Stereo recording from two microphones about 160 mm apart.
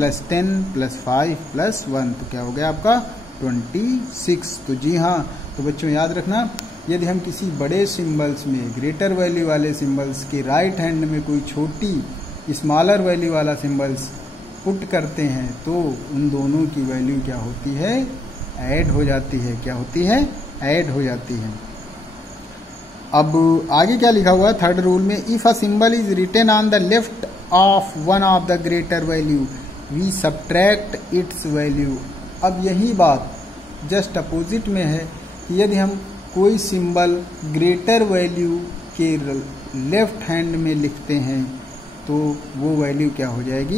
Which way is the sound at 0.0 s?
20° left (ahead or behind).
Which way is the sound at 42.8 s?
10° left (ahead or behind).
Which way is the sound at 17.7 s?
20° left (ahead or behind).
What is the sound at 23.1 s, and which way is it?
A man's voice, 20° left (ahead or behind).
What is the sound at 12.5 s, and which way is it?
Speech, 15° left (ahead or behind).